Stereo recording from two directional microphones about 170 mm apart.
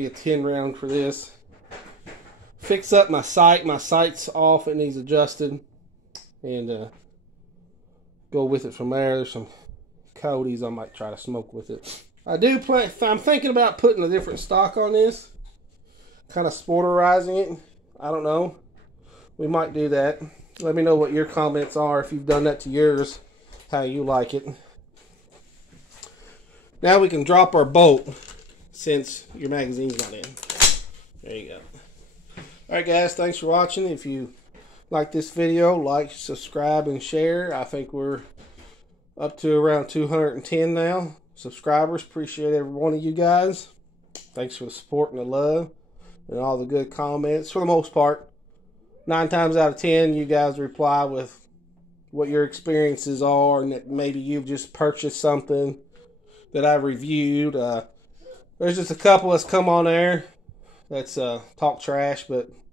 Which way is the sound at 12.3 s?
55° right (ahead or behind).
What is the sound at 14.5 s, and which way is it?
Speech, 70° right (ahead or behind).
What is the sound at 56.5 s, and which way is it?
Speech, 40° left (ahead or behind).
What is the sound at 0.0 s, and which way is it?
Speech, 50° right (ahead or behind).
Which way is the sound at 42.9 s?
25° left (ahead or behind).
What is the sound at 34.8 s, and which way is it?
Speech, 5° left (ahead or behind).